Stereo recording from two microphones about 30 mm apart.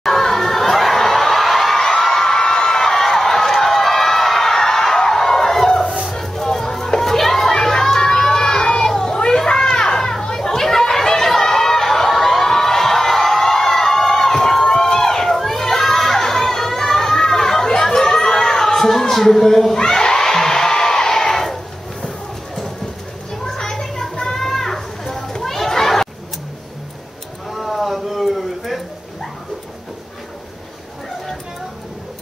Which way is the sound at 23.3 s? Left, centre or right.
Centre.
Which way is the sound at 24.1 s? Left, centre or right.
Centre.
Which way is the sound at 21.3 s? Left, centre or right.
Centre.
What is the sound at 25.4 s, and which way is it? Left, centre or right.
Children playing, centre.